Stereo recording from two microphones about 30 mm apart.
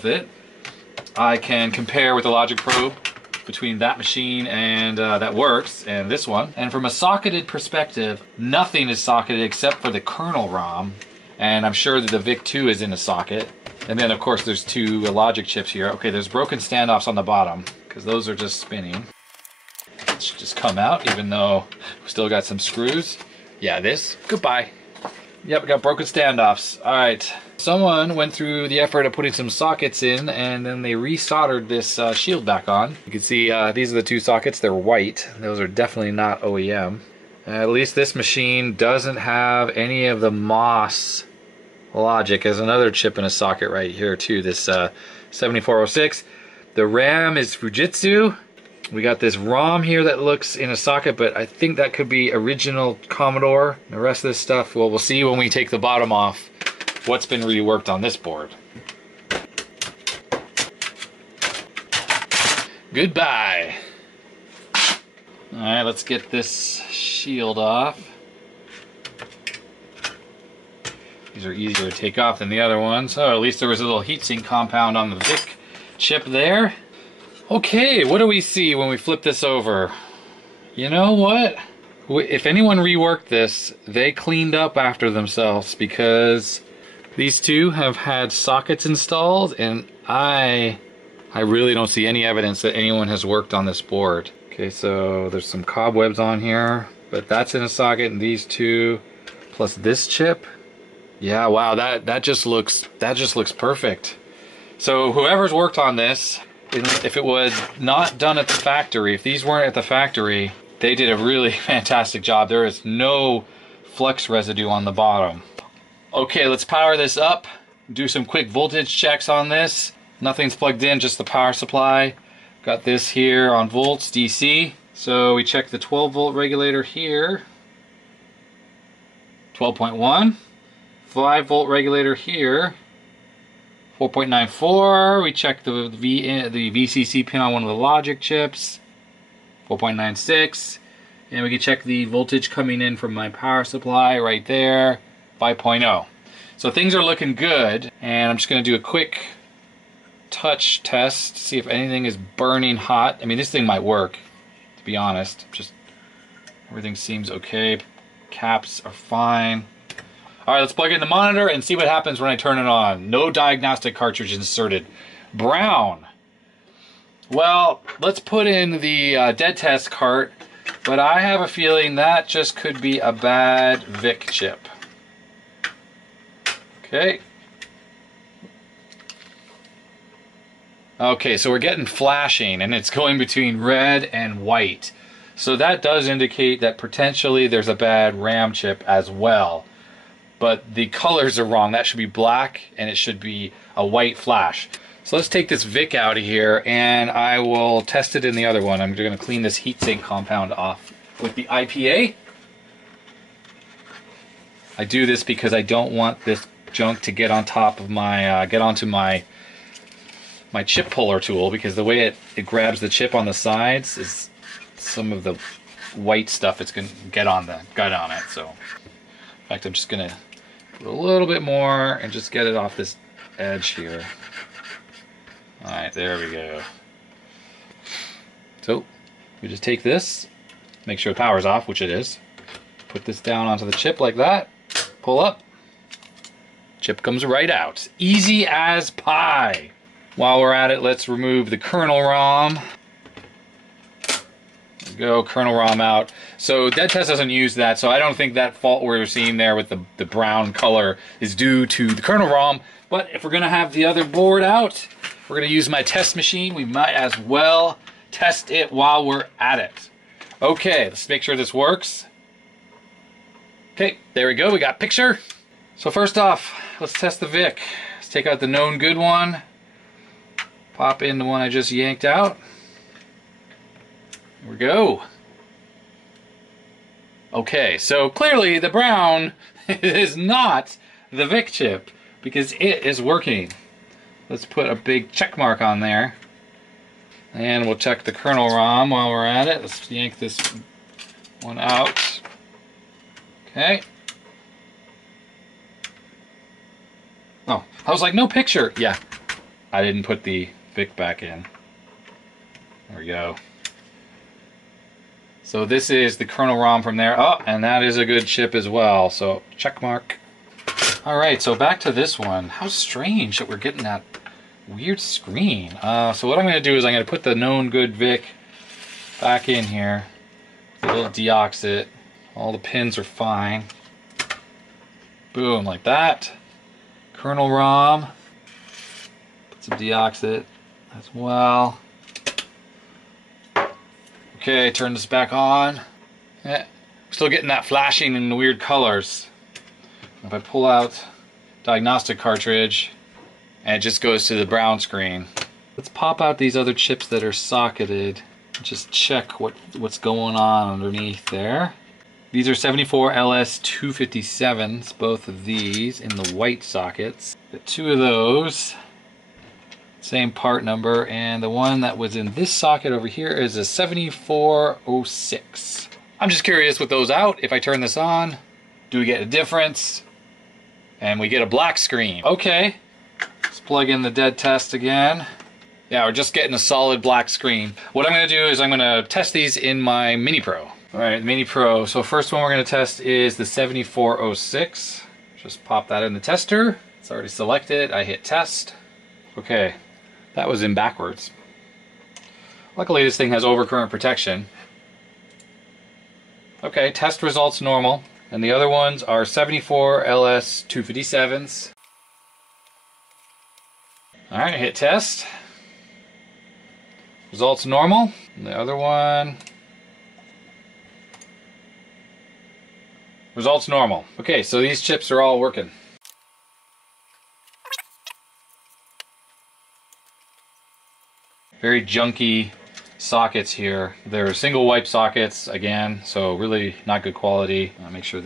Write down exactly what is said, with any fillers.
it. I can compare with the logic probe between that machine and uh, that works and this one. And from a socketed perspective, nothing is socketed except for the kernel ROM. And I'm sure that the V I C two is in a socket. And then of course there's two logic chips here. Okay, there's broken standoffs on the bottom because those are just spinning. It should just come out even though we still got some screws. Yeah, this, goodbye. Yep, we got broken standoffs. All right. Someone went through the effort of putting some sockets in and then they resoldered this uh, shield back on. You can see uh, these are the two sockets. They're white. Those are definitely not O E M. Uh, at least this machine doesn't have any of the MOS logic. There's another chip in a socket right here too, this uh, seventy-four oh six. The RAM is Fujitsu. We got this ROM here that looks in a socket, but I think that could be original Commodore. The rest of this stuff, well, we'll see when we take the bottom off what's been reworked on this board. Goodbye. All right, let's get this shield off. These are easier to take off than the other ones. Oh, at least there was a little heatsink compound on the V I C chip there. Okay, what do we see when we flip this over? You know what? If anyone reworked this, they cleaned up after themselves because these two have had sockets installed and I I really don't see any evidence that anyone has worked on this board. Okay, so there's some cobwebs on here, but that's in a socket, and these two plus this chip. Yeah, wow, that that just looks that just looks perfect. So whoever's worked on this, if it was not done at the factory, if these weren't at the factory, they did a really fantastic job. There is no flux residue on the bottom. Okay, let's power this up, do some quick voltage checks on this. Nothing's plugged in, just the power supply. Got this here on volts, D C. So we check the twelve volt regulator here. twelve point one. five volt regulator here. four point nine four. We check the v, the V C C pin on one of the logic chips. four point nine six. And we can check the voltage coming in from my power supply right there. five point oh. So things are looking good. And I'm just going to do a quick touch test to see if anything is burning hot. I mean, this thing might work, to be honest. Just everything seems okay. Caps are fine. All right, let's plug in the monitor and see what happens when I turn it on. No diagnostic cartridge inserted. Brown. Well, let's put in the uh, dead test cart, but I have a feeling that just could be a bad V I C chip. Okay. Okay, so we're getting flashing, and it's going between red and white. So that does indicate that potentially there's a bad RAM chip as well. But the colors are wrong. That should be black and it should be a white flash. So let's take this V I C out of here and I will test it in the other one. I'm going to clean this heatsink compound off with the I P A. I do this because I don't want this junk to get on top of my, uh, get onto my my chip puller tool, because the way it, it grabs the chip on the sides is some of the white stuff it's going to get on the gut on it. So in fact, I'm just going to put a little bit more and just get it off this edge here. Alright, there we go. So we just take this, make sure the power's off, which it is, put this down onto the chip like that, pull up, chip comes right out. Easy as pie. While we're at it, let's remove the kernel ROM. There we go, kernel ROM out. So Dead Test doesn't use that, so I don't think that fault we're seeing there with the, the brown color is due to the kernel ROM. But if we're gonna have the other board out, we're gonna use my test machine, we might as well test it while we're at it. Okay, let's make sure this works. Okay, there we go, we got a picture. So first off, let's test the V I C. Let's take out the known good one, pop in the one I just yanked out. There we go. Okay, so clearly the brown is not the V I C chip because it is working. Let's put a big check mark on there. And we'll check the kernel ROM while we're at it. Let's yank this one out. Okay. Oh, I was like, no picture. Yeah, I didn't put the V I C back in. There we go. So this is the kernel ROM from there. Oh, and that is a good chip as well. So check mark. All right, so back to this one. How strange that we're getting that weird screen. Uh, so what I'm going to do is I'm going to put the known good V I C back in here. A little deoxit. All the pins are fine. Boom, like that. Kernel ROM. Put some deoxit as well. Okay, turn this back on. Yeah, still getting that flashing and weird colors. If I pull out diagnostic cartridge, and it just goes to the brown screen. Let's pop out these other chips that are socketed and just check what what's going on underneath there. These are seventy-four L S two fifty-sevens, both of these in the white sockets. Got two of those, same part number, and the one that was in this socket over here is a seventy-four oh six. I'm just curious with those out, if I turn this on, do we get a difference? And we get a black screen. Okay. Let's plug in the Dead Test again. Yeah, we're just getting a solid black screen. What I'm going to do is I'm going to test these in my Mini Pro. All right, Mini Pro. So first one we're going to test is the seventy-four oh six. Just pop that in the tester. It's already selected. I hit test. Okay, that was in backwards. Luckily this thing has overcurrent protection. Okay, test results normal. And the other ones are seventy-four L S two fifty-sevens. Alright, hit test. Results normal. And the other one, results normal. Okay, so these chips are all working. Very junky sockets here. They're single wipe sockets again, so really not good quality. I'll make sure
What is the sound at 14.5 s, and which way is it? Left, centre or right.
Speech, right.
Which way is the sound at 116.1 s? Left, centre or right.
Right.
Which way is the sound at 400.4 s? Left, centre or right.
Right.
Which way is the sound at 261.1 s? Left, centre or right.
Right.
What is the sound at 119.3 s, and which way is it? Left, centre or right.
Speech, centre.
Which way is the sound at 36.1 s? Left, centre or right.
Centre.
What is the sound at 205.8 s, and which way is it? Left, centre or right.
Speech, centre.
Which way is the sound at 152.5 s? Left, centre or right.
Right.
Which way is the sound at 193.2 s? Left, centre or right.
Centre.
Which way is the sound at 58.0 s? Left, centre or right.
Right.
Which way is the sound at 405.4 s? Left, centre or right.
Centre.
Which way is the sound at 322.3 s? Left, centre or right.
Centre.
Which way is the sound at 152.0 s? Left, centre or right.
Right.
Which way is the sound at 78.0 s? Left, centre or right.
Centre.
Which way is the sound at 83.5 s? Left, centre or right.
Right.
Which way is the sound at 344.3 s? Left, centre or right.
Centre.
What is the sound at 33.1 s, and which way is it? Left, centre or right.
Speech, right.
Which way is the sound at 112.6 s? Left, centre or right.
Right.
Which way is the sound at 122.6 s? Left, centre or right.
Right.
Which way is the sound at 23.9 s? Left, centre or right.
Right.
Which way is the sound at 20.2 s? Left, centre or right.
Right.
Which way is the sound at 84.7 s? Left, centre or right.
Centre.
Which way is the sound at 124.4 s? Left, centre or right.
Centre.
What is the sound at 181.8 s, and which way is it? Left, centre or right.
Speech, right.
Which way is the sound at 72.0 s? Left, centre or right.
Centre.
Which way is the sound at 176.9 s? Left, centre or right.
Centre.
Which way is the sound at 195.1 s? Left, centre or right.
Right.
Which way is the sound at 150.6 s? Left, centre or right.
Right.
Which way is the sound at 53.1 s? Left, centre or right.
Centre.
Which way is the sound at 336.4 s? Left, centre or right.
Right.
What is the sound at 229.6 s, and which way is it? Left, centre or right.
Speech, centre.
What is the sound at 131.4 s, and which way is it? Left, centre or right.
Speech, centre.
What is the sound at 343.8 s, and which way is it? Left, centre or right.
Speech, right.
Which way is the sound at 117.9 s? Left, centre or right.
Right.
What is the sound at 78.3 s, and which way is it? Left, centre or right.
Speech, right.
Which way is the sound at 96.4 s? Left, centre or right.
Right.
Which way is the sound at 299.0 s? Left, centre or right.
Centre.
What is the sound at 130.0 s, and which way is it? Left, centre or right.
Speech, centre.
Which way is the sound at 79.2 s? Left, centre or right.
Right.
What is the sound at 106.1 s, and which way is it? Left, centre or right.
Speech, right.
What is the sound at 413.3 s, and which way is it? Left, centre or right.
Speech, centre.